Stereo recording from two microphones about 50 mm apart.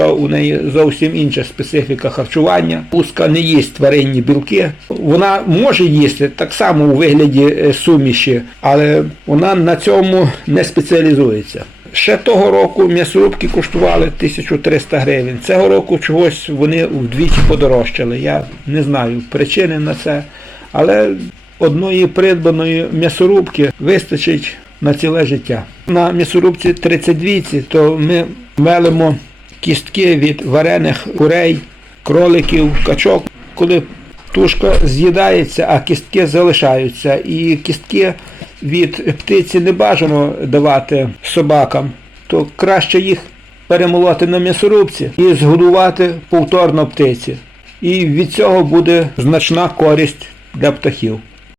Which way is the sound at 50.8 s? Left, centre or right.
Right.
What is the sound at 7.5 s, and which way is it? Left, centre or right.
Speech, right.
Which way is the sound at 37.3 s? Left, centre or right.
Right.